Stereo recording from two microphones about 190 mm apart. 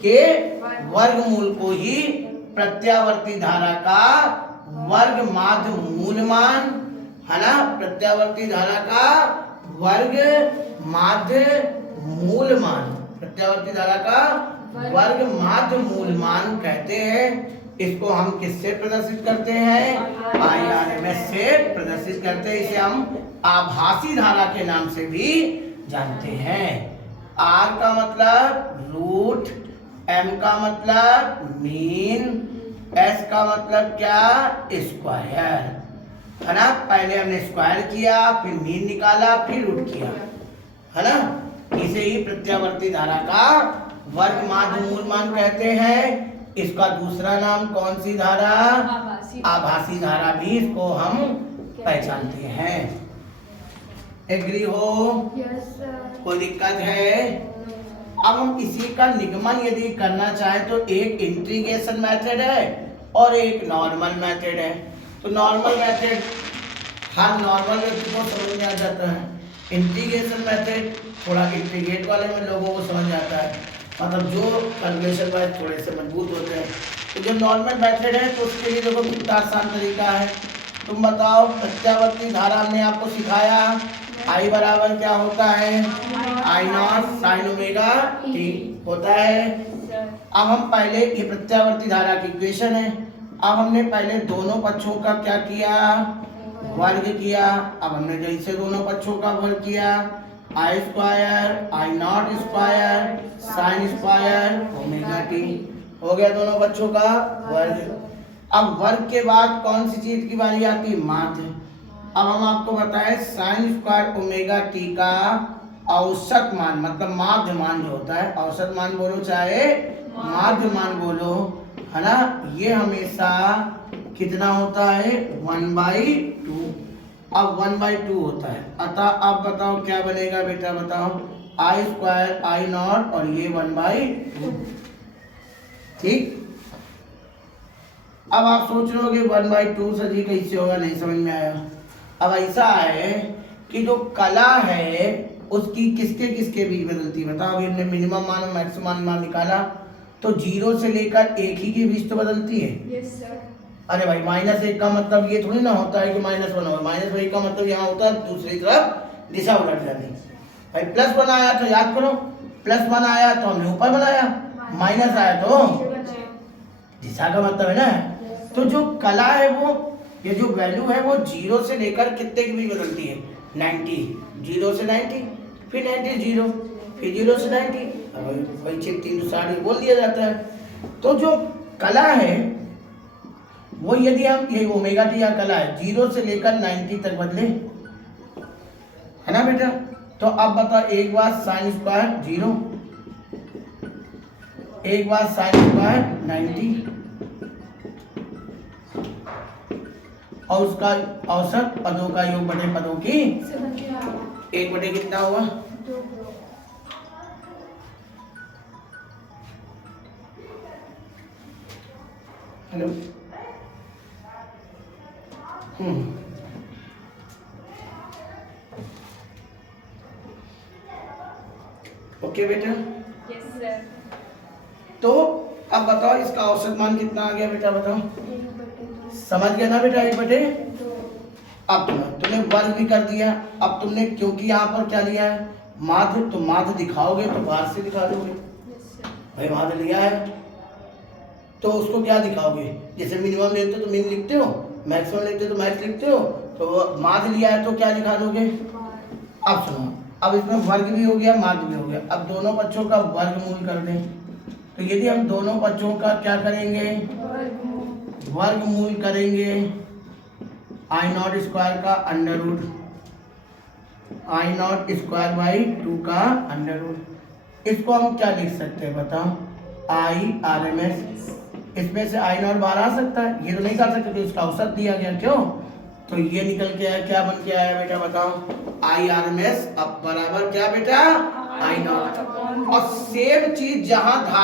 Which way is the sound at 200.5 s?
15° right (ahead or behind).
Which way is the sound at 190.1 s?
15° right (ahead or behind).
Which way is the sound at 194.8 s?
15° right (ahead or behind).